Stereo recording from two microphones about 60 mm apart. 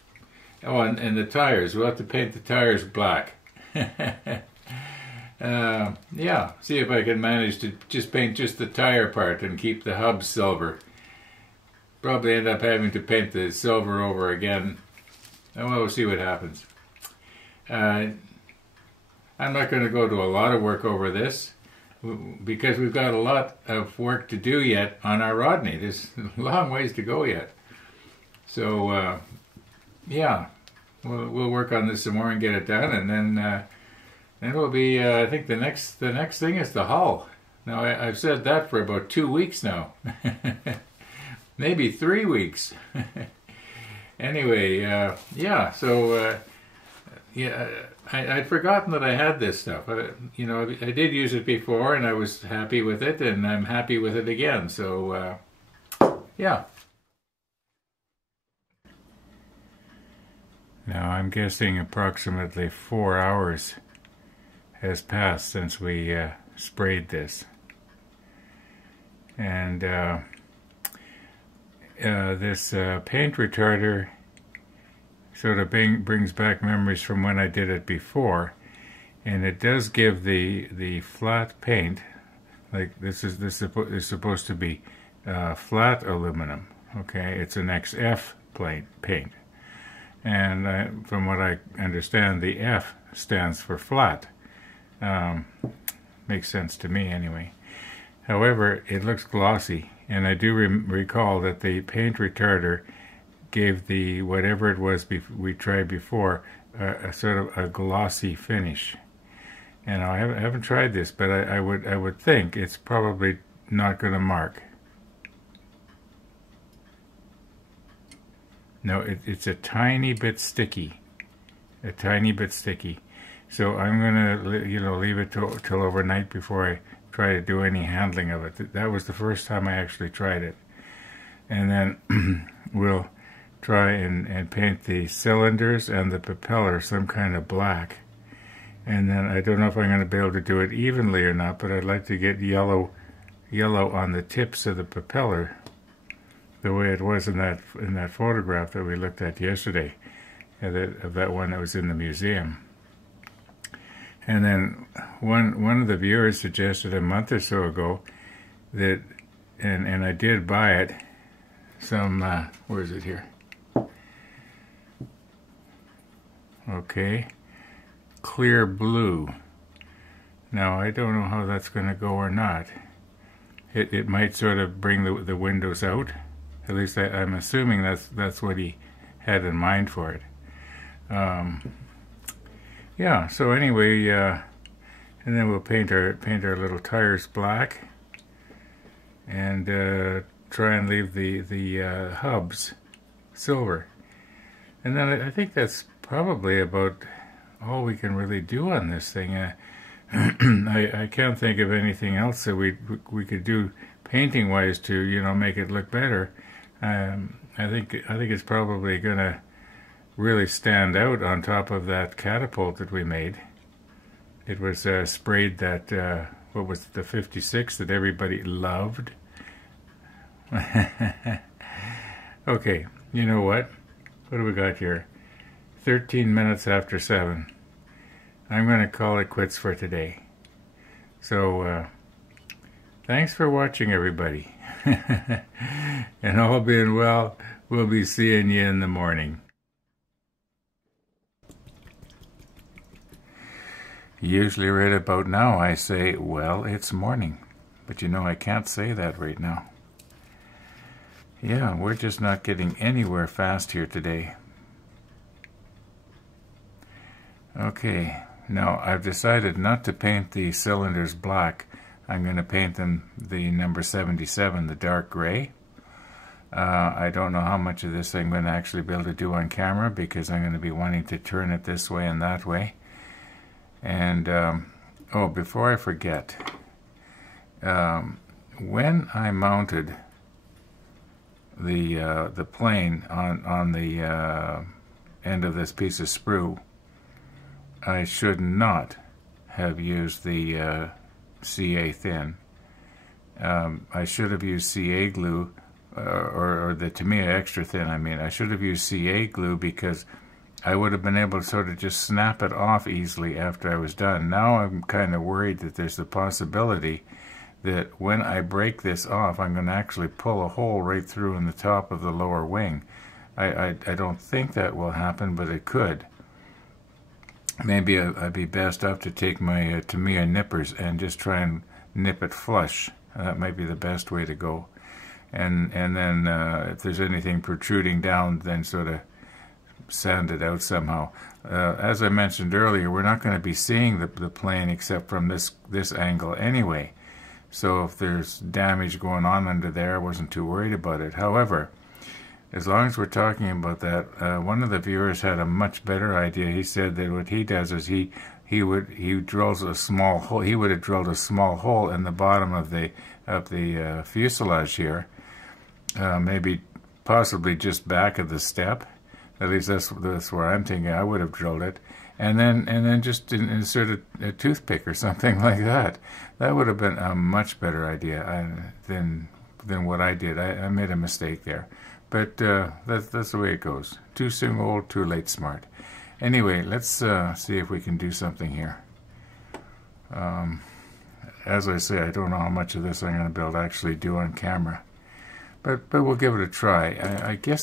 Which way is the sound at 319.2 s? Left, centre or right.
Left.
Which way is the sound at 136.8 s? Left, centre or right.
Left.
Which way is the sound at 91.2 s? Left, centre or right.
Left.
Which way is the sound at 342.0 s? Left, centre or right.
Left.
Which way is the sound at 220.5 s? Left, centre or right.
Left.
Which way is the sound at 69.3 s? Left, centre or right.
Left.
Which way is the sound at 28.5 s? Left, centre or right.
Left.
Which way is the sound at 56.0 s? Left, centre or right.
Left.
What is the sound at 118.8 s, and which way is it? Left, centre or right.
Speech, left.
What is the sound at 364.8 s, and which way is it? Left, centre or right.
Speech, left.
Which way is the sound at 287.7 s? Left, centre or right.
Left.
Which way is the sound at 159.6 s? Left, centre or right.
Left.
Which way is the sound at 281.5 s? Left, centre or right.
Left.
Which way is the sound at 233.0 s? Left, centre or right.
Left.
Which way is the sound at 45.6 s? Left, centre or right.
Left.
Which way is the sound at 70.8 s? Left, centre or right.
Left.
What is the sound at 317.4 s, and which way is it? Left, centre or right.
Speech, left.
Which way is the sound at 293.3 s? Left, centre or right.
Left.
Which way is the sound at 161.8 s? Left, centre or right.
Left.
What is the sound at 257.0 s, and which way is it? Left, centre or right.
Speech, left.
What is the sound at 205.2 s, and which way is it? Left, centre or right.
Speech, left.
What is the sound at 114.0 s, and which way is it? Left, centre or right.
Speech, left.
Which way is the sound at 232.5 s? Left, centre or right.
Left.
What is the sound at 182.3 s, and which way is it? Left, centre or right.
Tick-tock, left.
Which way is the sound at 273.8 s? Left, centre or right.
Left.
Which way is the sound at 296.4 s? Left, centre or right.
Left.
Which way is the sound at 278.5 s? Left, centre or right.
Left.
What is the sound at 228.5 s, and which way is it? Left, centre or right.
Speech, left.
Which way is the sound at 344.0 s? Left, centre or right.
Left.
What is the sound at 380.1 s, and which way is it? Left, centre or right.
Speech, left.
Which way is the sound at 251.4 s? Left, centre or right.
Left.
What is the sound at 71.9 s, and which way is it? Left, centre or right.
Speech, left.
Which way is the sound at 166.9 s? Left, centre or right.
Left.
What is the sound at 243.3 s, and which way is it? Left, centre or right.
Speech, left.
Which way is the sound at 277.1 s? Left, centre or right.
Left.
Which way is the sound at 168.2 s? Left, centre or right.
Left.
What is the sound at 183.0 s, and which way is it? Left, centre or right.
Speech, left.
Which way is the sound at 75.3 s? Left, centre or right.
Left.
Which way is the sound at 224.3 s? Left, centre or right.
Left.